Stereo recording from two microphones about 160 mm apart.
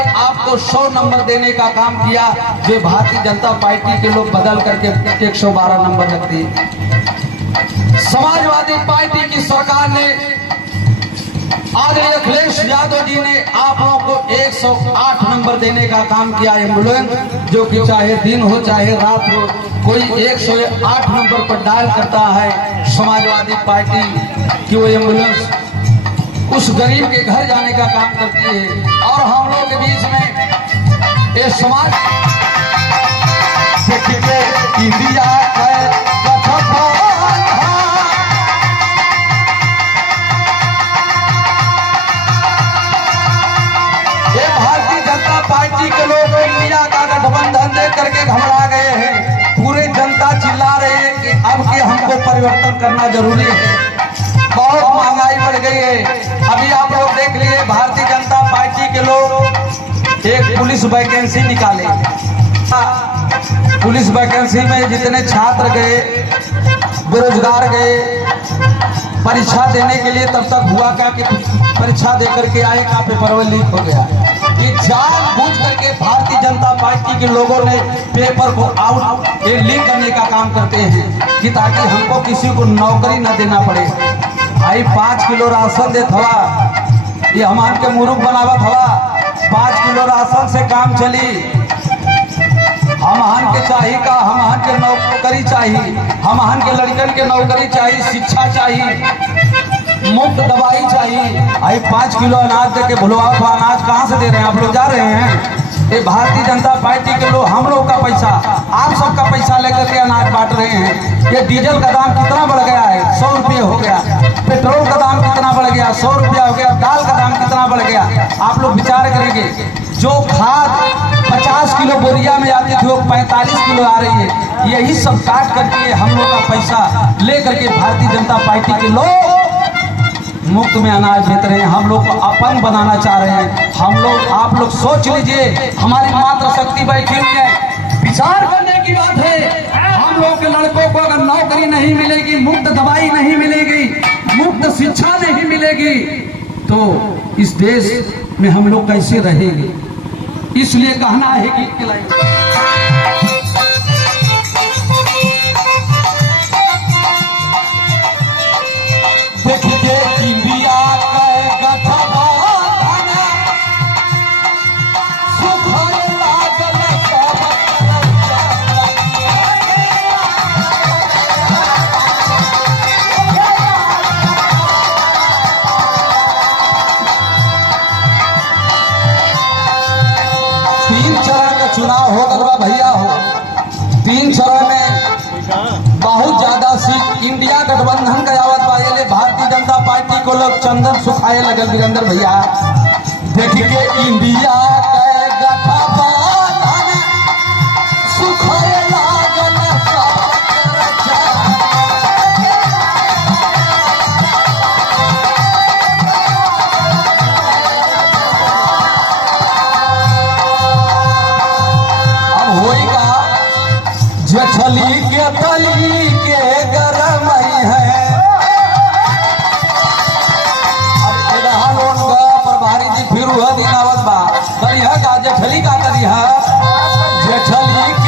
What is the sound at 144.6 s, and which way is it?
A man's voice, 75° left (ahead or behind).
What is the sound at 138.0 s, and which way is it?
Music, 5° right (ahead or behind).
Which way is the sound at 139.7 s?
40° left (ahead or behind).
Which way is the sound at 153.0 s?
15° right (ahead or behind).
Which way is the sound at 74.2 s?
30° right (ahead or behind).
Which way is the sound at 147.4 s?
80° left.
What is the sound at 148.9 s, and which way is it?
A man's voice, 50° left (ahead or behind).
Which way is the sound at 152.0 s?
20° left (ahead or behind).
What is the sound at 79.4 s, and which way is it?
Speech, 30° right (ahead or behind).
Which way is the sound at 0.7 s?
40° right (ahead or behind).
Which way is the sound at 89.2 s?
30° right (ahead or behind).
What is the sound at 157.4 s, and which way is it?
Music, 40° right (ahead or behind).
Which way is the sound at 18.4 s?
35° right (ahead or behind).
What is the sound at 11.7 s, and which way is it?
Speech, 35° right (ahead or behind).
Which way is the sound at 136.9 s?
10° right (ahead or behind).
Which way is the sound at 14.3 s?
35° right (ahead or behind).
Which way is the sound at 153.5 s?
45° right (ahead or behind).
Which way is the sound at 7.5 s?
40° right (ahead or behind).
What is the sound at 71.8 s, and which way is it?
Speech, 30° right (ahead or behind).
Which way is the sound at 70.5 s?
30° right (ahead or behind).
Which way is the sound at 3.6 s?
40° right (ahead or behind).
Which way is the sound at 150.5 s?
40° left (ahead or behind).